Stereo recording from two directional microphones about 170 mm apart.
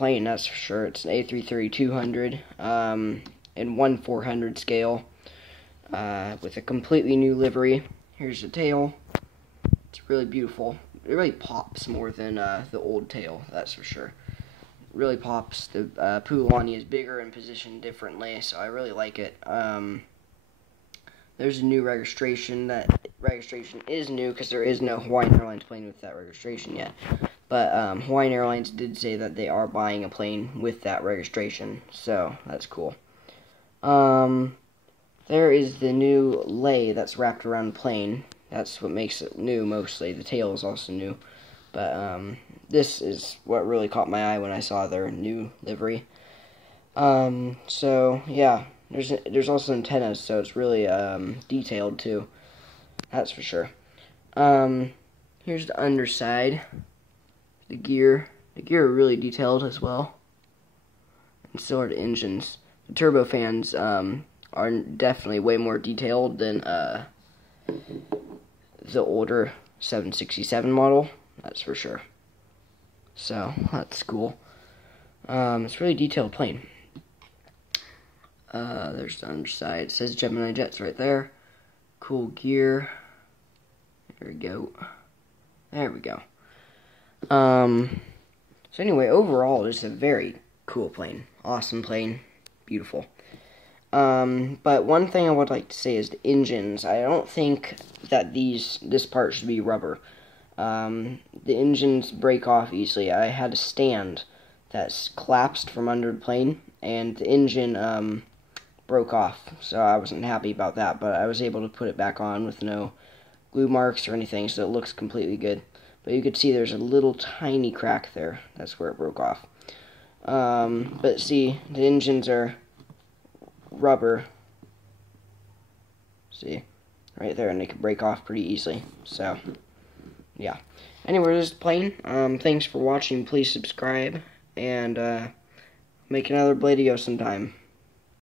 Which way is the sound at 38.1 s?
5° left (ahead or behind).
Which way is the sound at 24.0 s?
5° left (ahead or behind).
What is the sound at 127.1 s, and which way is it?
Speech, 5° left (ahead or behind).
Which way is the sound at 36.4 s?
15° left (ahead or behind).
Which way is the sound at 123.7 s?
5° left (ahead or behind).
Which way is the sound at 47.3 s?
Centre (ahead or behind).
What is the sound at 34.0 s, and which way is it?
Speech, 15° right (ahead or behind).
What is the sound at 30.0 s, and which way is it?
Speech, 10° right (ahead or behind).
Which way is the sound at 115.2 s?
5° left (ahead or behind).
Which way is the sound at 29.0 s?
50° right (ahead or behind).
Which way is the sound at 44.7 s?
35° right (ahead or behind).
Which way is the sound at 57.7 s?
15° left (ahead or behind).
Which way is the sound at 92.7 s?
10° left (ahead or behind).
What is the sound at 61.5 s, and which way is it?
Speech, 15° left (ahead or behind).